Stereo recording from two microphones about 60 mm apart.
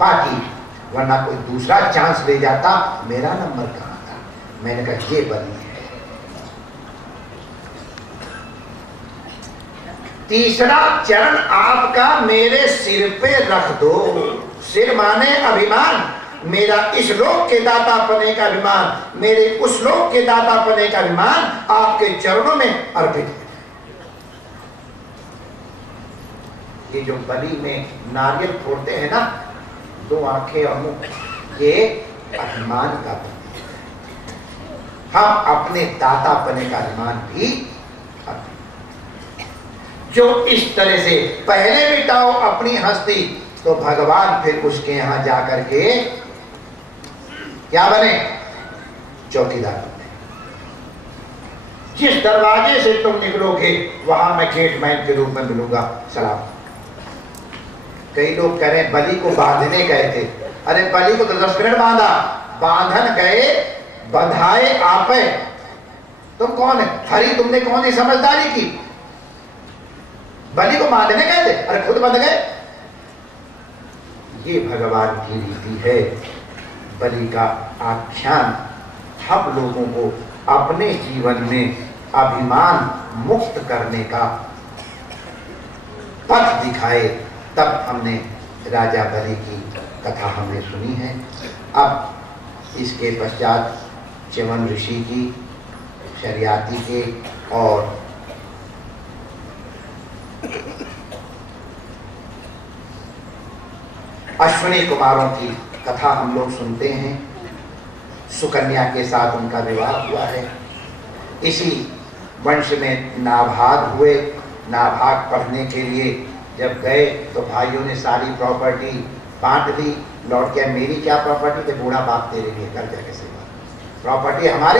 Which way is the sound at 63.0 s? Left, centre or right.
Right.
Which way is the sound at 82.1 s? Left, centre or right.
Right.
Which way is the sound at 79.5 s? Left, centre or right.
Right.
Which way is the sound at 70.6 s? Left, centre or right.
Right.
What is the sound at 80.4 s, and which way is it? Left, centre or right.
A man's voice, right.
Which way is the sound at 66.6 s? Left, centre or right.
Right.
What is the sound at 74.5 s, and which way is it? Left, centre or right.
A man's voice, right.